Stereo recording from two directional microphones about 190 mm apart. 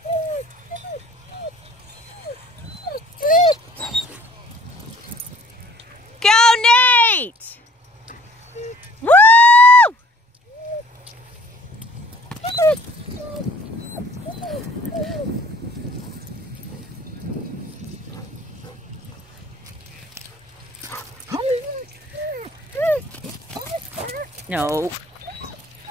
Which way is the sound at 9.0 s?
10° left (ahead or behind).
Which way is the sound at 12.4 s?
20° left (ahead or behind).